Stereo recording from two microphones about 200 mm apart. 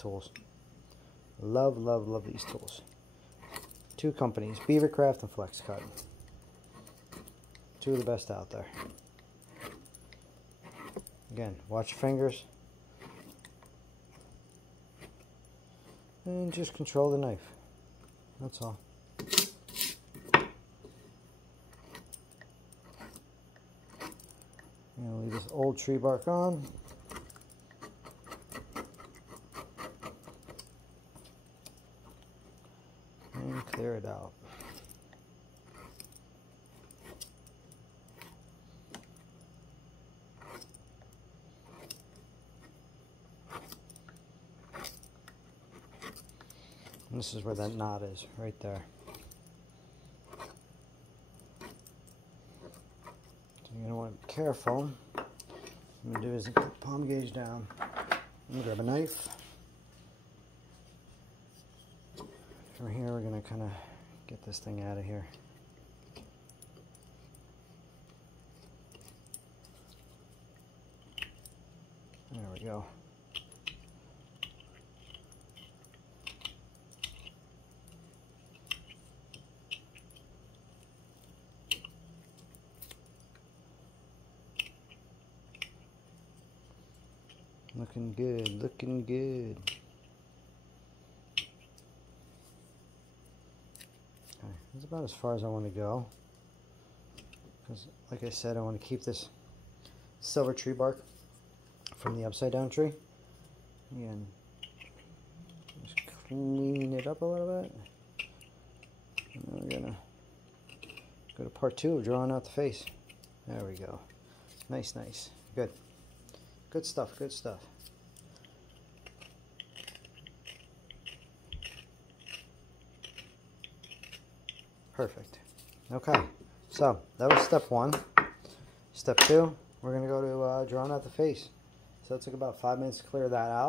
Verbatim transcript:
tools. Love, love, love these tools. Two companies, Beavercraft and FlexCut. Two of the best out there. Again, watch your fingers. And just control the knife. That's all. And leave this old tree bark on. And clear it out. And this is where that knot is, right there. So you're going to want to be careful. What I'm going to do is put the palm gauge down. I'm going to grab a knife. From here we're going to kind of get this thing out of here. There we go. Looking good, looking good. Okay, that's about as far as I want to go. Because, like I said, I want to keep this silver tree bark from the upside down tree. And just clean it up a little bit. And then we're going to go to part two of drawing out the face. There we go. Nice, nice. Good. Good stuff, good stuff. Perfect. Okay, so that was step one. Step two, we're going to go to uh, drawing out the face. So it took about five minutes to clear that out.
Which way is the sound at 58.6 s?
30° right (ahead or behind).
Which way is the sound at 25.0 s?
15° right (ahead or behind).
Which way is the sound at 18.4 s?
10° right (ahead or behind).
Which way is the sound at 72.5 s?
5° right (ahead or behind).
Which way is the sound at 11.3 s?
10° left (ahead or behind).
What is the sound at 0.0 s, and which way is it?
Speech, centre (ahead or behind).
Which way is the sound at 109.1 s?
Centre (ahead or behind).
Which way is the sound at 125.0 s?
Centre (ahead or behind).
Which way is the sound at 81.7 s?
5° right (ahead or behind).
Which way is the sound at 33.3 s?
Centre (ahead or behind).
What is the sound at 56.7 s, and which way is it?
Speech, 35° right (ahead or behind).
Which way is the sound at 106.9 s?
10° right (ahead or behind).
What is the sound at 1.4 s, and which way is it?
Speech, 10° left (ahead or behind).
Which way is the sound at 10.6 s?
Centre (ahead or behind).